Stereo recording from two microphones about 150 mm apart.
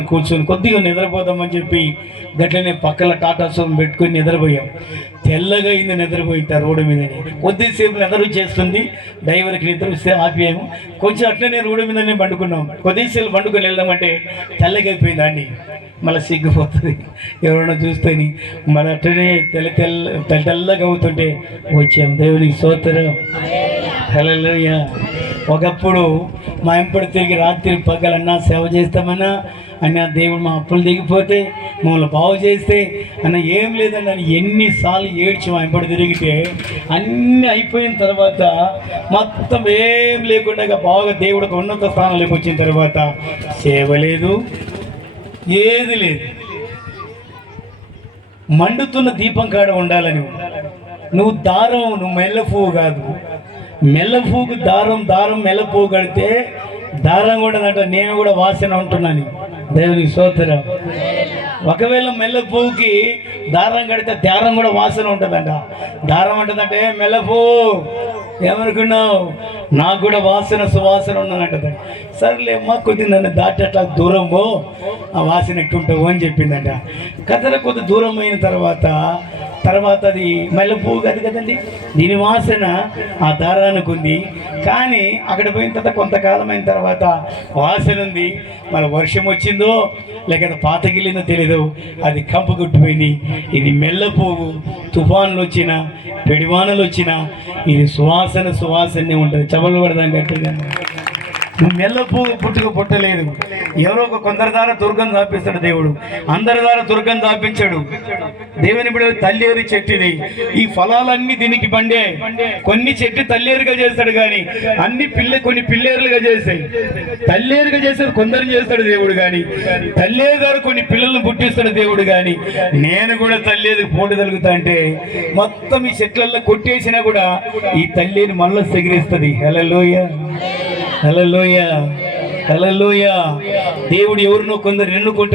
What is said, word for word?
కూర్చొని కొద్దిగా నిద్రపోదామని చెప్పి గట్లనే పక్కల టాటాసోం పెట్టుకొని నిద్రపోయాం. తెల్లగా అయింది నిద్రపోయింది రోడ్డు మీదనే. కొద్దిసేపు నిద్ర చేస్తుంది, డ్రైవర్కి నిద్ర వస్తే ఆపేయము. కొంచెం అట్లనే రోడ్డు మీదనే పండుకున్నాం. కొద్దిసేపు పండుకొని వెళ్దామంటే తెల్లగా అయిపోయింది అండి. మళ్ళీ సిగ్గిపోతుంది ఎవరైనా చూస్తేని. మళ్ళీ అట్లనే తెల్ల తెల్ల తెల్ల తెల్లగా అవుతుంటే వచ్చాం. దేవునికి స్తోత్రం, హల్లెలూయా. ఒకప్పుడు మా ఇంపడి తిరిగి రాత్రి పగలన్నా సేవ చేస్తామన్నా అన్న దేవుడు మా అప్పులు దిగిపోతే మమ్మల్ని బాగు చేస్తే అన్న ఏం లేదండి అని ఎన్నిసార్లు ఏడ్చి మా ఇంపడి తిరిగితే అన్నీ అయిపోయిన తర్వాత మొత్తం ఏం లేకుండా బాగా దేవుడికి ఉన్నత స్థానంలోకి వచ్చిన తర్వాత సేవ లేదు, ఏది లేదు. మండుతున్న దీపం కాడ ఉండాలని. నువ్వు దారం, నువ్వు మెల్లపువ్వు కాదు. మెల్లపువ్వుకు దారం, దారం మెల్లపువ్వు కడితే దారం కూడా అంట నేను కూడా వాసన ఉంటున్నాను. దేవునికి స్తోత్రం. ఒకవేళ మెల్లపువ్వుకి దారం కడితే దారం కూడా వాసన ఉంటుందంట. దారం ఉంటుందంటే మెల్లపువ్వు ఏమనుకున్నావు, నాకు కూడా వాసన సువాసన ఉన్నదంట. సరేలే అమ్మా కొద్ది నన్ను దాటి అట్లా దూరం పో, ఆ వాసన ఎక్కుంటావు అని చెప్పిందంట. కథల కొద్ది దూరం అయిన తర్వాత తర్వాత అది మల్లెపువ్వు కాదు కదండి, దీని వాసన ఆ దారానికి ఉంది. కానీ అక్కడ పోయిన తర్వాత కొంతకాలం అయిన తర్వాత వాసన ఉంది. మన వర్షం వచ్చిందో లేకపోతే పాతగిలిందో తెలీదు, అది కంపు కొట్టిపోయింది. ఇది మెల్లపువ్వు. తుఫాన్లు వచ్చినా పెడివానలు వచ్చినా ఇది సువాసన సువాసనే ఉంటుంది. చవలు పడదాం గట్టిగా. మెల్లపువ్వు పుట్టుక పుట్టలేదు. ఎవరో ఒక కొందరి ద్వారా దుర్గం చాపిస్తాడు దేవుడు, అందరి ద్వారా దుర్గం చాపించాడు. దేవుని ఇప్పుడు తల్లేరు చెట్టుది. ఈ ఫలాలన్నీ దీనికి పండే. కొన్ని చెట్టు తల్లేరుగా చేస్తాడు కానీ అన్ని పిల్ల కొన్ని పిల్లేరులుగా చేస్తాయి. తల్లేరుగా చేసేది కొందరిని చేస్తాడు దేవుడు కానీ తల్లేరు ద్వారా కొన్ని పిల్లలను పుట్టిస్తాడు దేవుడు కానీ నేను కూడా తల్లేరు పోటీ తలుగుతా అంటే మొత్తం ఈ చెట్లలో కొట్టేసినా కూడా ఈ తల్లిని మళ్ళీ సెగిరిస్తుంది. హల్లెలూయా, హల్లెలూయా, హల్లెలూయా. దేవుడు ఎవరినో కొందరు ఎన్నుకుంటాడు.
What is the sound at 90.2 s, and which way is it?
Speech, 40° left (ahead or behind).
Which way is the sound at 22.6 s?
35° left (ahead or behind).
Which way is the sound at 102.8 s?
25° right (ahead or behind).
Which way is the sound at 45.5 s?
35° left (ahead or behind).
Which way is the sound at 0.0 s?
40° left (ahead or behind).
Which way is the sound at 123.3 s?
Centre (ahead or behind).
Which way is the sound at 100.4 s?
30° left (ahead or behind).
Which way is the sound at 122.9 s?
20° right (ahead or behind).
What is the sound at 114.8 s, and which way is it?
A man's voice, 90° right.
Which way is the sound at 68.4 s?
40° left (ahead or behind).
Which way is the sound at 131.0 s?
40° left (ahead or behind).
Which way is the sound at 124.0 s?
15° left (ahead or behind).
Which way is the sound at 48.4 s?
35° left (ahead or behind).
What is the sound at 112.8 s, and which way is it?
A man's voice, 50° right (ahead or behind).